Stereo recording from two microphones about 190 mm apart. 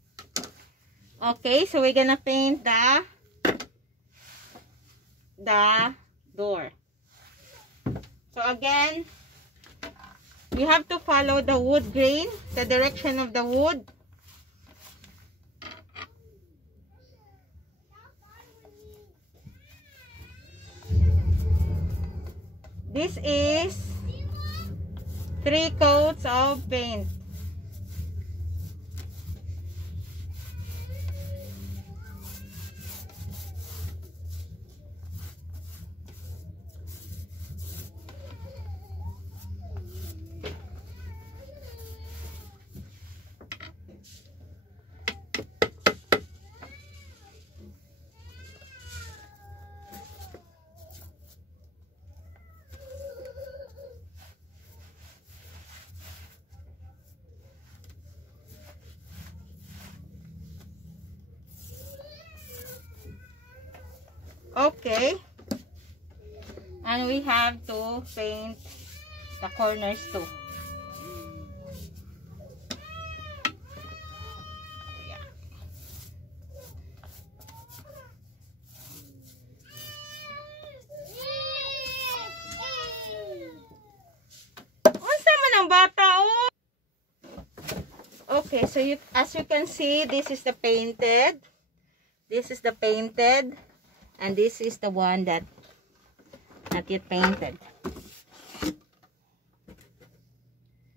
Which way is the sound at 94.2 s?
50° right (ahead or behind).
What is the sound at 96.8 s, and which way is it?
Speech, 40° right (ahead or behind).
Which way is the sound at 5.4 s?
35° right (ahead or behind).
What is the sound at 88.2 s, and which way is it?
A woman's voice, 50° right (ahead or behind).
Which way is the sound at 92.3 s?
65° right (ahead or behind).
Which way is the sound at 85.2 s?
40° right (ahead or behind).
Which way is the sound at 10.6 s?
35° right (ahead or behind).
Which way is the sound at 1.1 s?
35° right (ahead or behind).